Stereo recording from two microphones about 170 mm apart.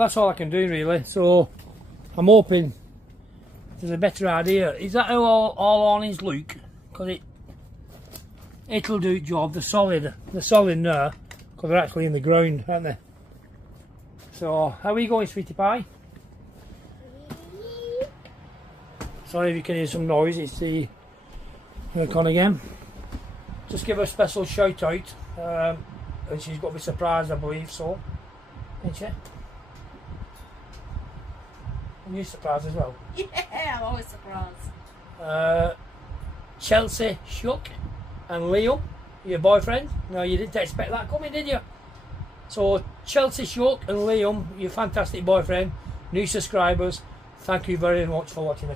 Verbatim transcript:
That's all I can do really, so I'm hoping there's a better idea. Is that how all, all awnings look? Because it, it'll do its job. They're solid, they're solid now, because they're actually in the ground, aren't they? So, how are we going, sweetie pie? Sorry if you can hear some noise, it's the aircon again. Just give her a special shout out, um, and she's got to be surprised, I believe, so, isn't she? Are you surprised as well? Yeah, I'm always surprised. Uh, Chelsea Shook and Liam, your boyfriend. No, you didn't expect that coming, did you? So, Chelsea Shook and Liam, your fantastic boyfriend, new subscribers, thank you very much for watching the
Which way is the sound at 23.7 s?
10° right (ahead or behind).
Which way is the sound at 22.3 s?
20° right (ahead or behind).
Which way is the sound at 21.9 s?
35° right (ahead or behind).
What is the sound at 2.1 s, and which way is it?
Speech, 35° right (ahead or behind).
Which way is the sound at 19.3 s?
Centre (ahead or behind).